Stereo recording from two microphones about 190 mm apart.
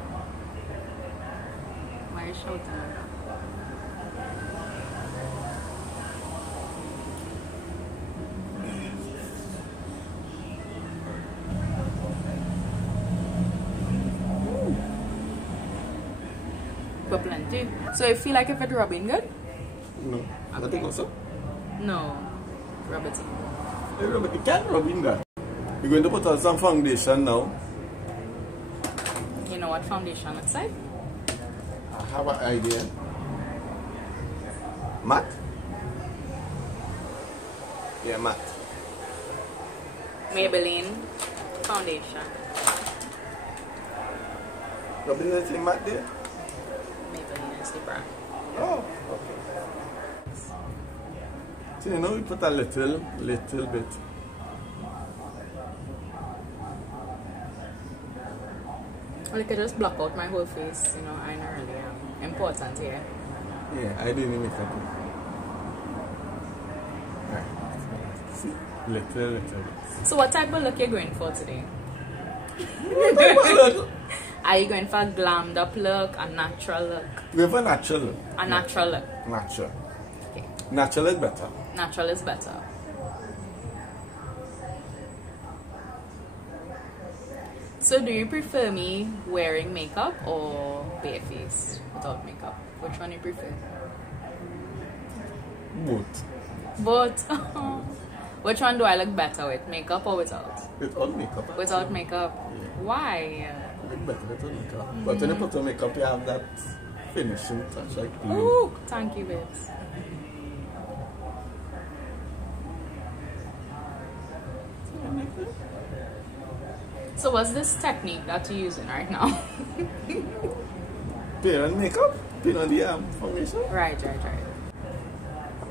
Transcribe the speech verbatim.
My shoulder. But plenty. So you feel like if it's rubbing good? No. I don't think so. No. Rub it in. You, rub it. You can't rub in that. You're going to put on some foundation now. You know what foundation looks like? I have an idea. Matte? Yeah, matte. Maybelline foundation. Rubbing anything matte there? Maybelline is the brand. Oh, okay. So you know, we put a little, little bit. Well, I could just block out my whole face, you know, I know really um, important here. Yeah, I didn't make that. Right. See? Little, little bit. So what type of look are you going for today? Are you going for a glammed up look, a natural look? We have a natural look. A natural look? Natural. Okay. Natural is better. Natural is better. So do you prefer me wearing makeup or barefaced without makeup? Which one do you prefer? Both. Both? Which one do I look better with? Makeup or without? Without makeup. Without makeup? Yeah. Why? I look better without makeup. Mm-hmm. But when you put on makeup, you have that finishing touch like blue. Ooh, thank you, babes. So what's this technique that you're using right now? Pin on makeup? Pin on the um, foundation? Right, right, right.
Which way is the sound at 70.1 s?
10° right (ahead or behind).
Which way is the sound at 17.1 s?
10° right (ahead or behind).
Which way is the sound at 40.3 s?
10° right (ahead or behind).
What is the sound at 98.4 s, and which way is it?
A woman's voice, 10° right (ahead or behind).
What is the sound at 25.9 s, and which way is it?
A man's voice, 10° left (ahead or behind).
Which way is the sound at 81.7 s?
10° right (ahead or behind).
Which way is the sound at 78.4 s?
10° right (ahead or behind).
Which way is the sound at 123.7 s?
10° right (ahead or behind).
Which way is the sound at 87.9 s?
10° right (ahead or behind).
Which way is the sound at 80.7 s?
15° left (ahead or behind).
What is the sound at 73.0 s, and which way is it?
A woman's voice, 10° right (ahead or behind).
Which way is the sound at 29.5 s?
10° right (ahead or behind).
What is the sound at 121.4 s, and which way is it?
Speech, 15° left (ahead or behind).